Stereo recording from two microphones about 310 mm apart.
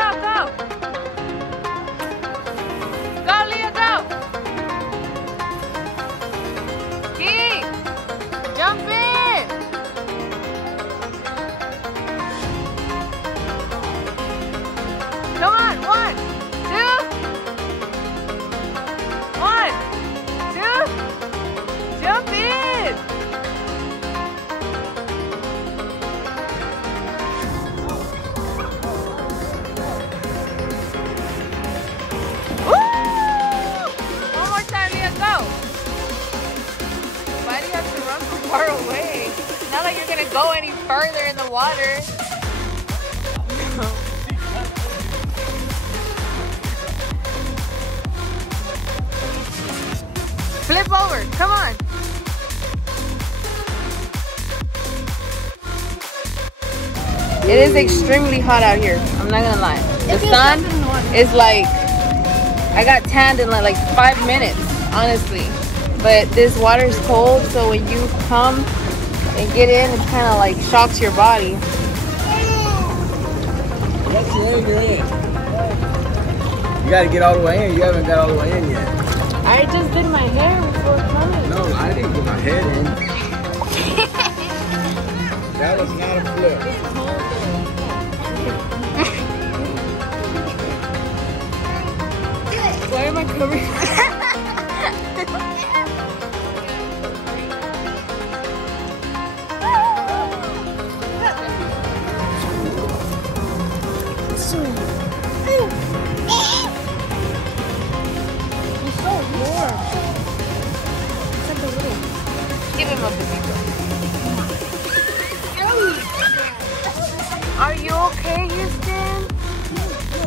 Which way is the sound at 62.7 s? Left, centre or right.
Centre.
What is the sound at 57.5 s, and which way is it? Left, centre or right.
Speech, centre.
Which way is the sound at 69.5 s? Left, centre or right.
Centre.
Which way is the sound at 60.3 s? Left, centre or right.
Centre.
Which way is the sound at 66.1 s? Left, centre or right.
Centre.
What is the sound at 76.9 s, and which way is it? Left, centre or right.
Speech, centre.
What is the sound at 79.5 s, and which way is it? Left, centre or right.
Speech, centre.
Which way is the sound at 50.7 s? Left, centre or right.
Centre.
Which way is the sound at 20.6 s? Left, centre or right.
Centre.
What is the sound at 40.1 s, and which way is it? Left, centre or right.
Speech, centre.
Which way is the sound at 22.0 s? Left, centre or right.
Centre.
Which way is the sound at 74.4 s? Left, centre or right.
Centre.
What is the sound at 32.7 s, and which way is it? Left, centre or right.
Music, centre.